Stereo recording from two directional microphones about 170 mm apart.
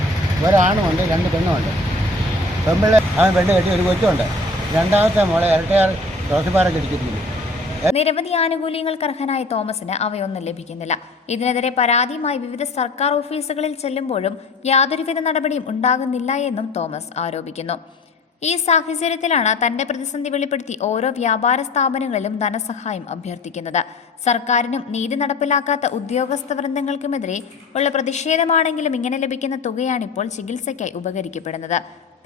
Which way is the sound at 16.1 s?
40° left (ahead or behind).